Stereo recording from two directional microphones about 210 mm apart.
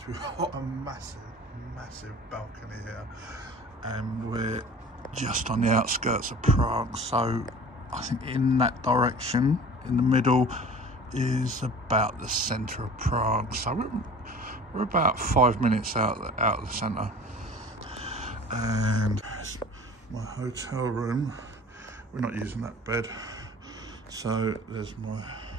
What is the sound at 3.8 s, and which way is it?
Speech, 20° right (ahead or behind).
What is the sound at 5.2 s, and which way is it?
Speech, 40° right (ahead or behind).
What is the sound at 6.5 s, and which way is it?
Speech, 30° right (ahead or behind).